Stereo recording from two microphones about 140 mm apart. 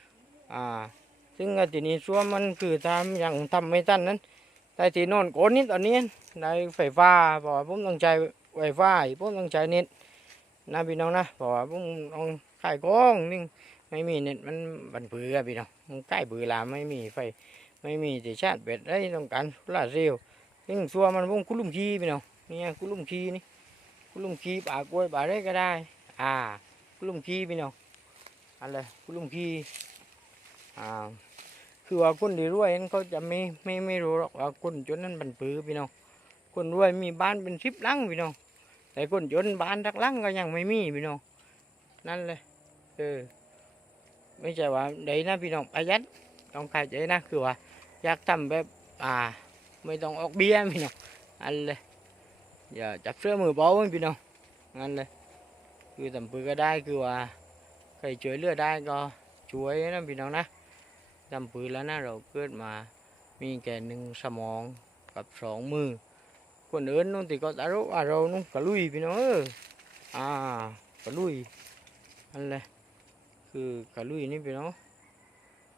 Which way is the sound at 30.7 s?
5° left (ahead or behind).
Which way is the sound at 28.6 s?
15° left (ahead or behind).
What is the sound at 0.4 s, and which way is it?
Speech, centre (ahead or behind).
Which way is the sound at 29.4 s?
5° left (ahead or behind).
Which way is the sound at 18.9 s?
5° right (ahead or behind).